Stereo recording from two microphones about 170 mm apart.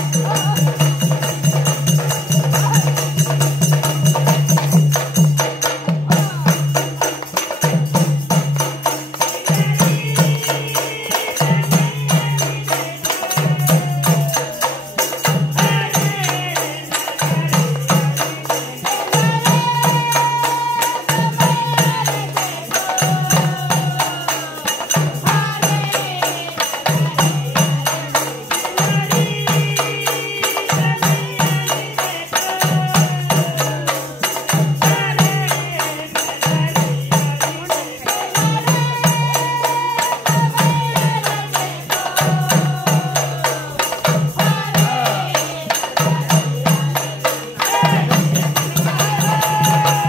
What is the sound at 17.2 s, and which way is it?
Music, 10° left (ahead or behind).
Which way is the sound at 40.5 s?
10° left (ahead or behind).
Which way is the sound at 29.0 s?
10° left (ahead or behind).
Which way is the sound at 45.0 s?
5° left (ahead or behind).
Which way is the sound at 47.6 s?
5° left (ahead or behind).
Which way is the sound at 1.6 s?
15° left (ahead or behind).